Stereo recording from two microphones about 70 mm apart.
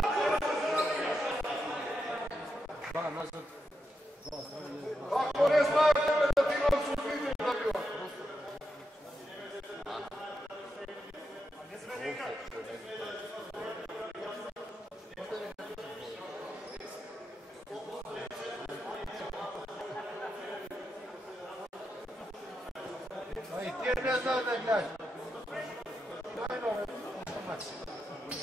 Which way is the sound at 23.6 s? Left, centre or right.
Centre.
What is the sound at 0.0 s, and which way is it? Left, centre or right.
Basketball bounce, centre.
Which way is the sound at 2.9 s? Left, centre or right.
Right.